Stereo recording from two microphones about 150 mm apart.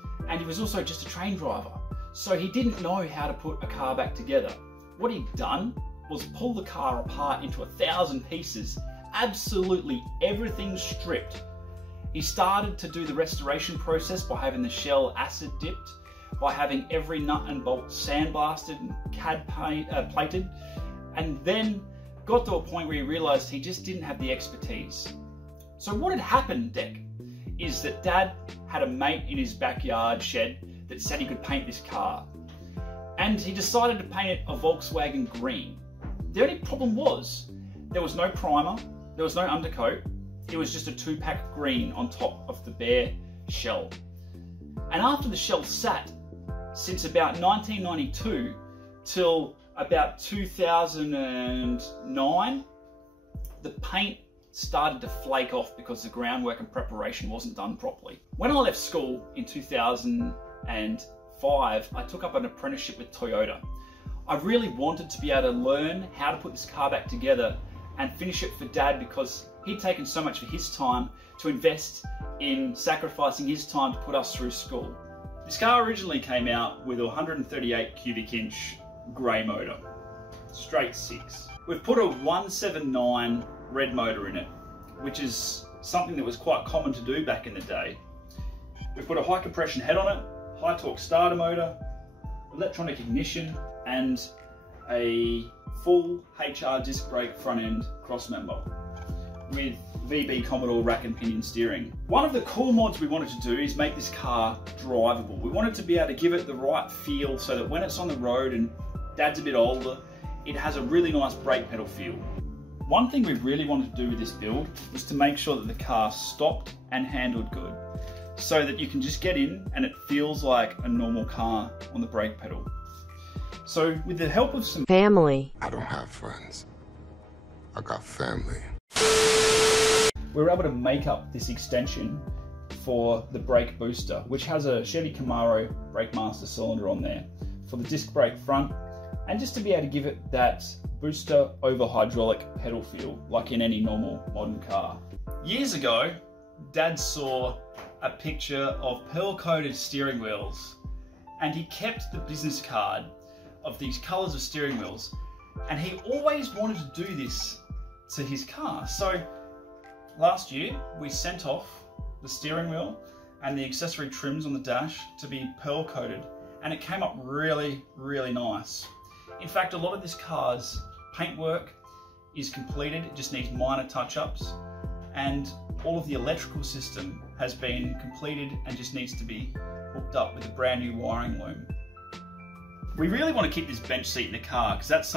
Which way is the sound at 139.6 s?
25° left (ahead or behind).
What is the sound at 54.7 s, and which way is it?
Speech, 5° right (ahead or behind).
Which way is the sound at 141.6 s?
25° left (ahead or behind).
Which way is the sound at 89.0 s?
5° left (ahead or behind).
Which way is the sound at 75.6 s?
5° left (ahead or behind).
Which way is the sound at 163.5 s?
Centre (ahead or behind).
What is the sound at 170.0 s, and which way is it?
Speech, centre (ahead or behind).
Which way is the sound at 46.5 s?
10° right (ahead or behind).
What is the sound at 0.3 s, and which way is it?
Speech, 10° right (ahead or behind).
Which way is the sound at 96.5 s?
25° left (ahead or behind).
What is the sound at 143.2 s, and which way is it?
Speech, 40° left (ahead or behind).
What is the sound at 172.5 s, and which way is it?
Speech, centre (ahead or behind).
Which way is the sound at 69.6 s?
10° right (ahead or behind).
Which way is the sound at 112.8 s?
35° left (ahead or behind).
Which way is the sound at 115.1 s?
15° left (ahead or behind).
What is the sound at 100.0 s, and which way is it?
Speech, 20° left (ahead or behind).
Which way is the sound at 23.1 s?
5° right (ahead or behind).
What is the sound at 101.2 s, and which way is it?
Speech, 5° left (ahead or behind).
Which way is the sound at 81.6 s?
Centre (ahead or behind).